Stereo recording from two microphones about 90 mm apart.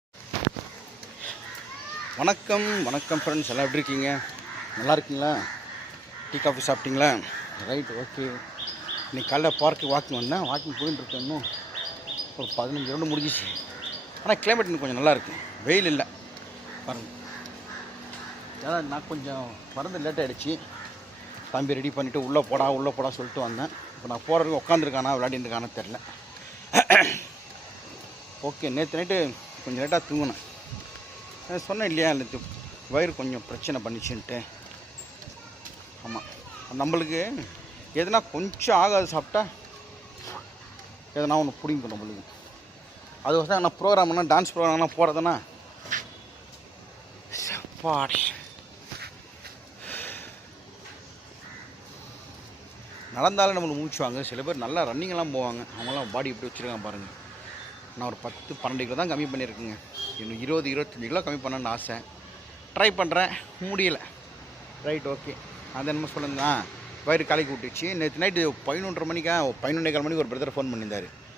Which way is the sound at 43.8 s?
50° left (ahead or behind).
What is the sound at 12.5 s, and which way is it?
Speech, 10° left (ahead or behind).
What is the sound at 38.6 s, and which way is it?
Speech, 30° left (ahead or behind).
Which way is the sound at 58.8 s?
15° left (ahead or behind).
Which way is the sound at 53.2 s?
20° left (ahead or behind).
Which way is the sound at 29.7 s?
25° left (ahead or behind).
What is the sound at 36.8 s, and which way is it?
Speech, 30° left (ahead or behind).